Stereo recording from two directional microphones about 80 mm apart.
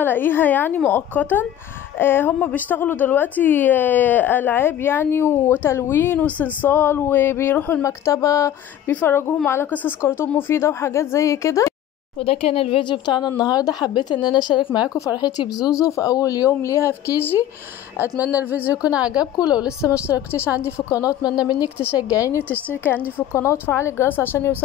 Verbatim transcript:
الاقيها يعني مؤقتا. آه هم بيشتغلوا دلوقتي آه العاب يعني وتلوين وصلصال، وبيروحوا المكتبة بيفرجوهم على قصص كرتون مفيدة وحاجات زي كده. وده كان الفيديو بتاعنا النهاردة. حبيت ان انا اشارك معاكم فرحتي بزوزو في اول يوم ليها في كيجي. اتمنى الفيديو يكون عجبكم. لو لسه ما اشتركتيش عندي في القناة اتمنى منك تشجعيني وتشتركي عندي في القناة وتفعلي الجرس عشان يوصل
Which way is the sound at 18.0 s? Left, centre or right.
Right.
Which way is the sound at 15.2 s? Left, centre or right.
Left.